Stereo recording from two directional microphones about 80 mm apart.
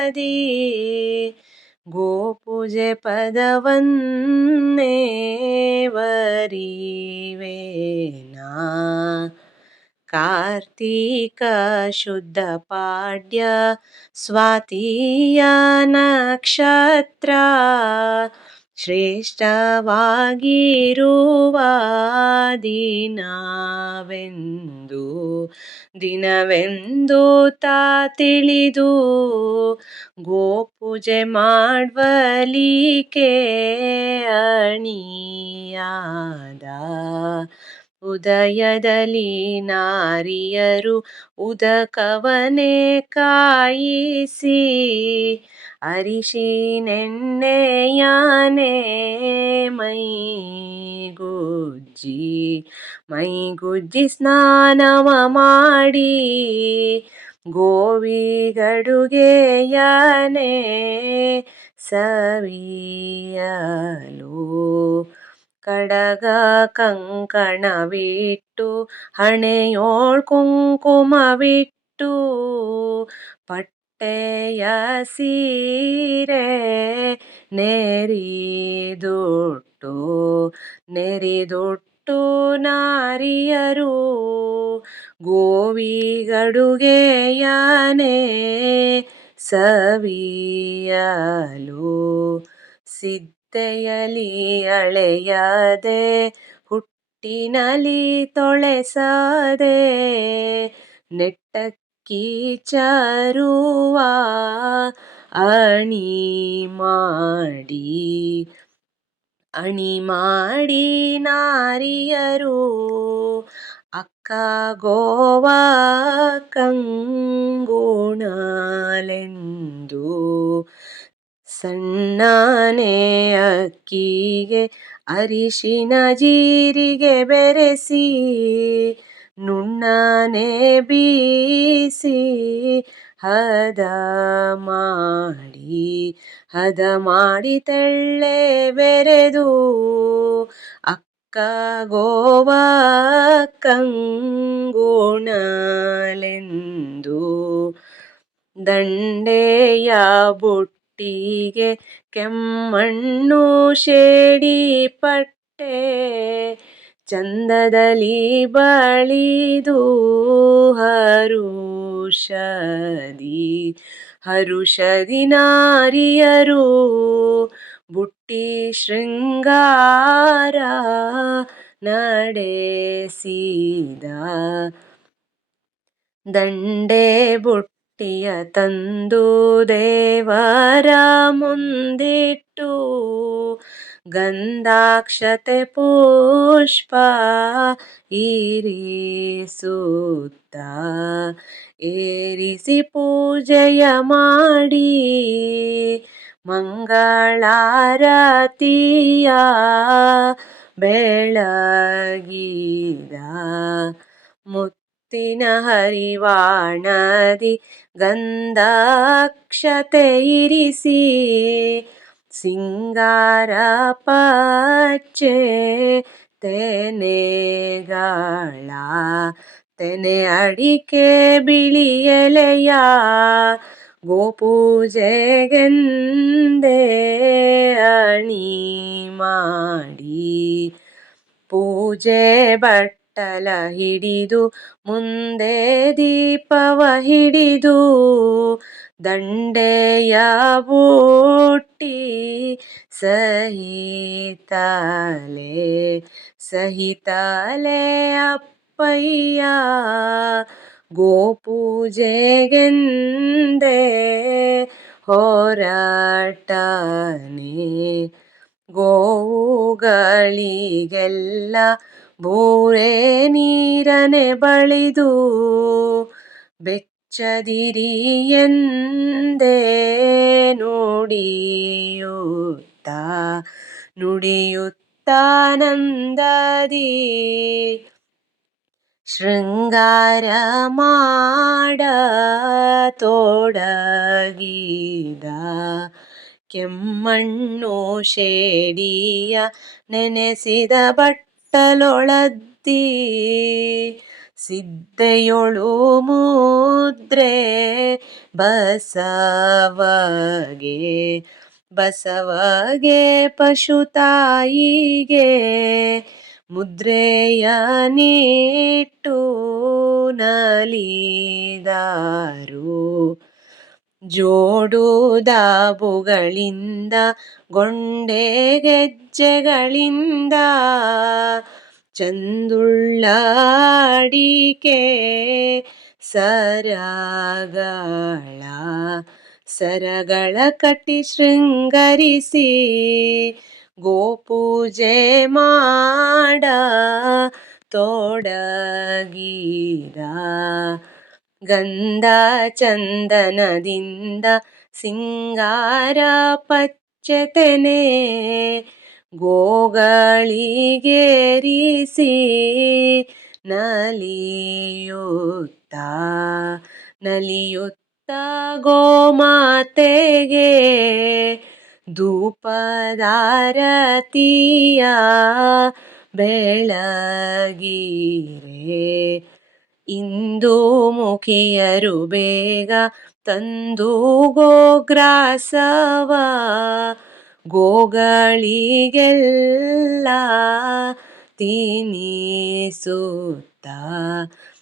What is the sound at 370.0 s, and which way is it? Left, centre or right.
Music, centre.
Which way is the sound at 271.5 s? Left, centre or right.
Right.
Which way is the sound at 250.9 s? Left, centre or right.
Right.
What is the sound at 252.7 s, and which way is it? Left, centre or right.
Humming, centre.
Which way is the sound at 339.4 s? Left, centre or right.
Right.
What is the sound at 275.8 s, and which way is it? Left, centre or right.
Mantra, right.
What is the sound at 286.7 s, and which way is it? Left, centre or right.
Mantra, right.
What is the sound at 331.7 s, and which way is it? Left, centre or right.
Music, right.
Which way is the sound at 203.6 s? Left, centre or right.
Right.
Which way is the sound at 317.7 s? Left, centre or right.
Right.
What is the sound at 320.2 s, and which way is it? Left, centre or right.
Music, right.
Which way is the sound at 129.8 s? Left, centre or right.
Right.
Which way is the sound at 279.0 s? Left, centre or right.
Right.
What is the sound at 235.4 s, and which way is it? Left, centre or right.
Mantra, right.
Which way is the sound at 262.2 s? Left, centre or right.
Right.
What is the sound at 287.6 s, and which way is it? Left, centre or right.
Music, right.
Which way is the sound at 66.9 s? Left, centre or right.
Centre.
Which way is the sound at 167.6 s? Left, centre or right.
Right.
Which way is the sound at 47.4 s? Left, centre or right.
Right.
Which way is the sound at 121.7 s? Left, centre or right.
Right.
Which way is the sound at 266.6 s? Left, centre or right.
Right.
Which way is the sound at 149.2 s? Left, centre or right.
Right.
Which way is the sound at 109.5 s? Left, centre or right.
Right.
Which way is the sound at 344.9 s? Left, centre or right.
Centre.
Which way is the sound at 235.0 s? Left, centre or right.
Centre.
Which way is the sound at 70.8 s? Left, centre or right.
Right.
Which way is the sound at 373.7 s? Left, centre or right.
Right.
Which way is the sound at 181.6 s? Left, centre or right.
Centre.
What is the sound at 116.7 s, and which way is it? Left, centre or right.
Carnatic music, centre.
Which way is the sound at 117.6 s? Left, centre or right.
Right.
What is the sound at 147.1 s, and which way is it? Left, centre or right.
Mantra, right.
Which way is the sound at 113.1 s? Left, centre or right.
Right.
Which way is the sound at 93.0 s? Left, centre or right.
Right.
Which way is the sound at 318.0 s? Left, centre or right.
Right.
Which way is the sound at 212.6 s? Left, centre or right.
Centre.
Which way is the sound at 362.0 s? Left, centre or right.
Right.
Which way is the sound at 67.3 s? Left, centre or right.
Right.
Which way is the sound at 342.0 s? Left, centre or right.
Right.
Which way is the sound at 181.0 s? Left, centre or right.
Right.